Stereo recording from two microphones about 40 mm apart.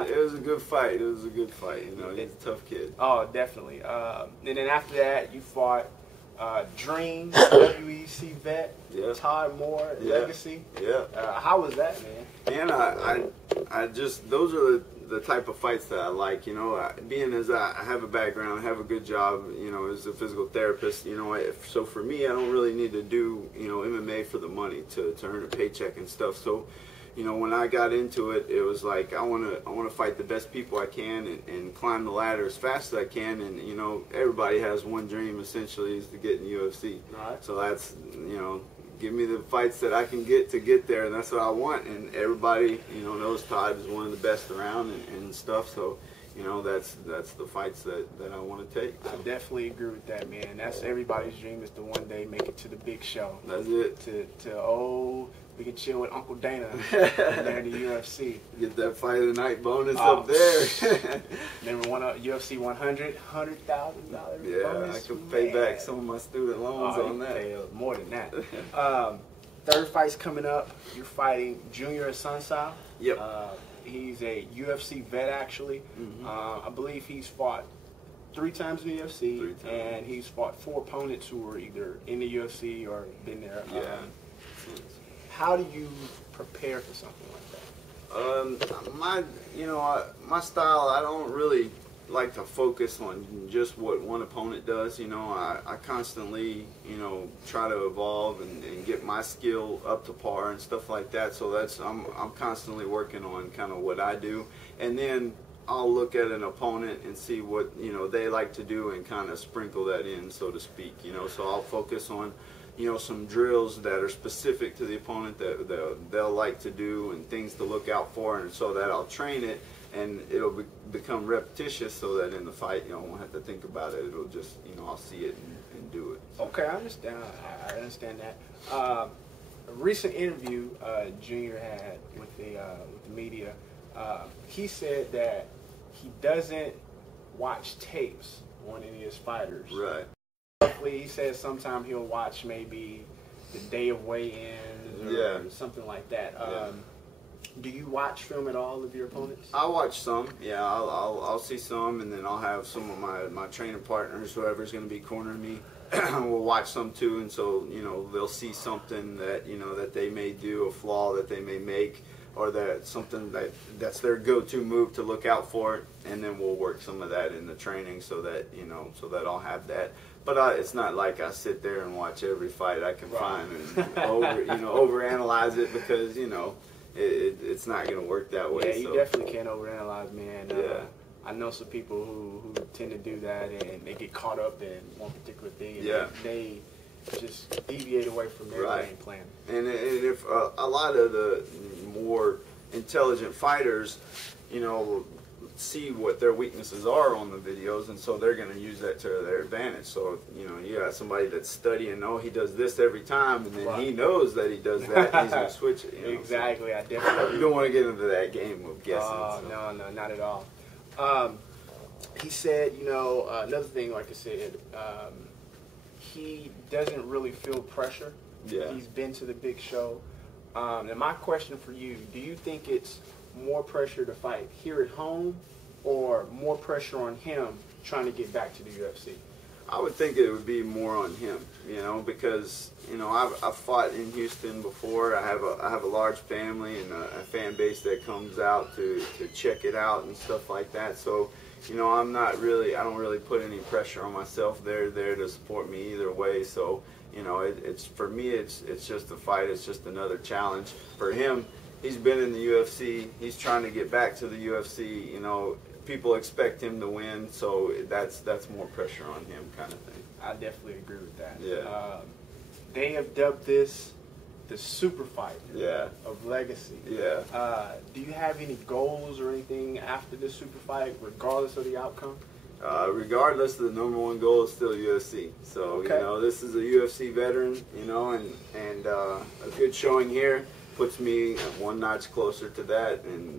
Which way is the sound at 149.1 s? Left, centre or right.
Centre.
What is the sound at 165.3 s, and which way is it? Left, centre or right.
Speech, centre.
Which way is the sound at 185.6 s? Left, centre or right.
Centre.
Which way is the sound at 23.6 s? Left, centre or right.
Centre.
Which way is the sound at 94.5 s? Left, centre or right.
Centre.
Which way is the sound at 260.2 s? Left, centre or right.
Centre.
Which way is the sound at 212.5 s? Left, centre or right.
Centre.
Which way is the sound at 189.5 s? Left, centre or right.
Centre.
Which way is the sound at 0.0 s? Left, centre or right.
Centre.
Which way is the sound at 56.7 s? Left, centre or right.
Centre.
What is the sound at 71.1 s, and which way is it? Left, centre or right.
Speech, centre.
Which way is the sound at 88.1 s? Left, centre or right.
Centre.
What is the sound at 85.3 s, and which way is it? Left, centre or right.
Speech, centre.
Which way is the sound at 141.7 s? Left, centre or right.
Centre.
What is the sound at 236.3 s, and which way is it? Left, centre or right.
Speech, centre.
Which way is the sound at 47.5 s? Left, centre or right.
Centre.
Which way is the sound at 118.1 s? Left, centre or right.
Centre.